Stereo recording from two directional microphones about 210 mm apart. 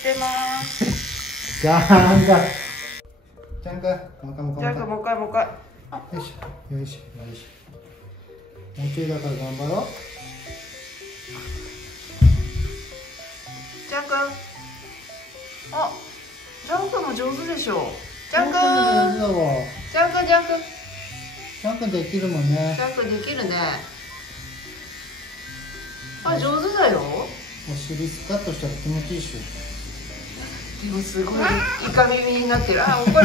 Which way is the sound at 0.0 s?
5° left (ahead or behind).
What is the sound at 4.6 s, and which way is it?
A woman's voice, 10° left (ahead or behind).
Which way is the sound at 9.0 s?
Centre (ahead or behind).